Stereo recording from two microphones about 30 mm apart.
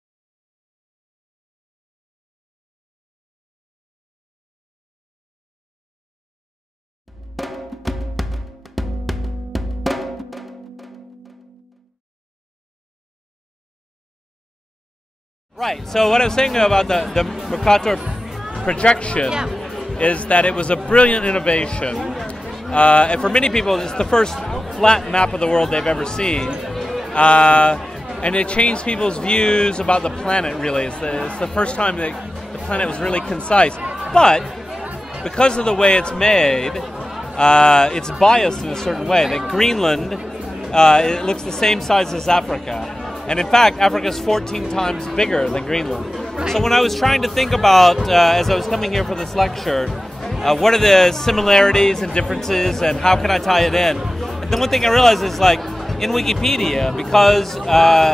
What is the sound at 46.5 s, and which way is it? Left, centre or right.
Speech, centre.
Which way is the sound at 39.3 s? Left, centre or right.
Centre.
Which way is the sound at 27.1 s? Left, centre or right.
Left.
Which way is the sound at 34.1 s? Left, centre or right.
Left.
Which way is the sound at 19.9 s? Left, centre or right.
Left.